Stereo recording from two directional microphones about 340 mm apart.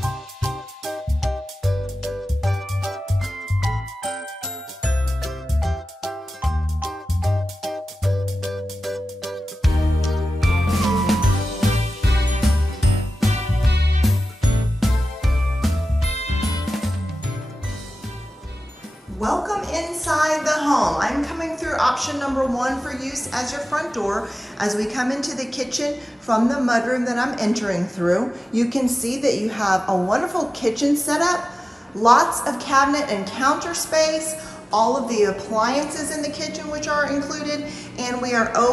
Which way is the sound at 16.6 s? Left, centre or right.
Centre.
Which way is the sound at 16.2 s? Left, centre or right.
Centre.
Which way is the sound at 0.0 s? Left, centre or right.
Centre.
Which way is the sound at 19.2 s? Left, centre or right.
Centre.